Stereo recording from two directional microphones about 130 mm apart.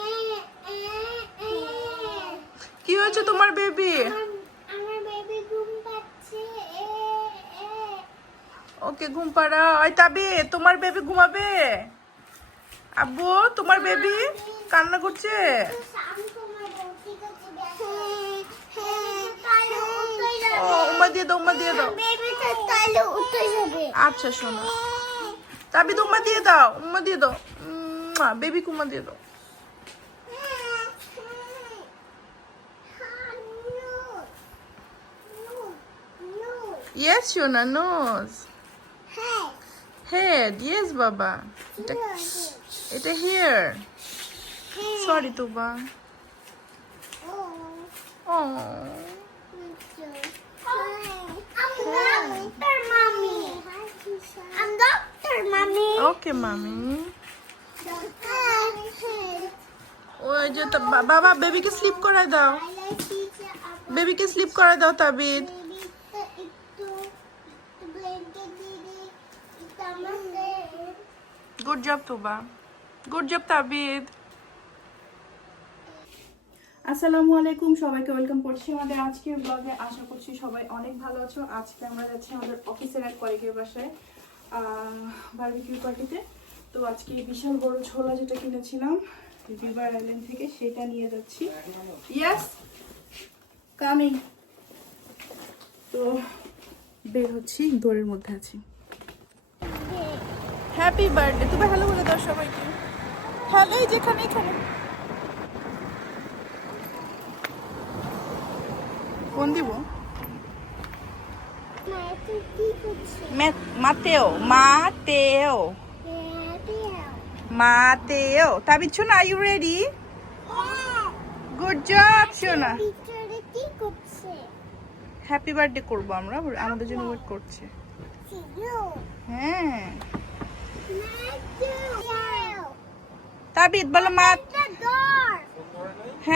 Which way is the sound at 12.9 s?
15° right (ahead or behind).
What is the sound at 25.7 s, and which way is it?
Speech, 20° right (ahead or behind).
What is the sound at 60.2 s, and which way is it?
A woman's voice, 35° right (ahead or behind).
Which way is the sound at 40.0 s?
30° right (ahead or behind).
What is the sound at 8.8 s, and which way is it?
A woman's voice, 25° right (ahead or behind).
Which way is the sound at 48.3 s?
25° right (ahead or behind).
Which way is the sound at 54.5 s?
Centre (ahead or behind).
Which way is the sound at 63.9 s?
35° right (ahead or behind).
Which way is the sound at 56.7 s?
15° right (ahead or behind).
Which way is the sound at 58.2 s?
25° right (ahead or behind).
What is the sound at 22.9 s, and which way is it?
Baby cry, centre (ahead or behind).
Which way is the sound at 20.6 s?
25° right (ahead or behind).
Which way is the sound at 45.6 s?
20° right (ahead or behind).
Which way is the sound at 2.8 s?
25° right (ahead or behind).